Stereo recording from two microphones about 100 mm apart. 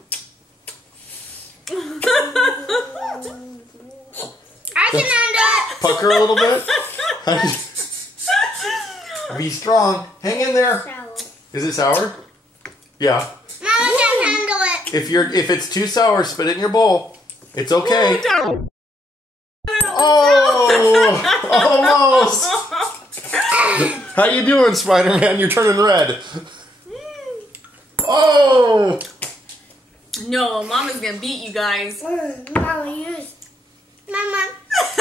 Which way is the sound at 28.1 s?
50° right (ahead or behind).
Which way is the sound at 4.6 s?
10° right (ahead or behind).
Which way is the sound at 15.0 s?
40° left (ahead or behind).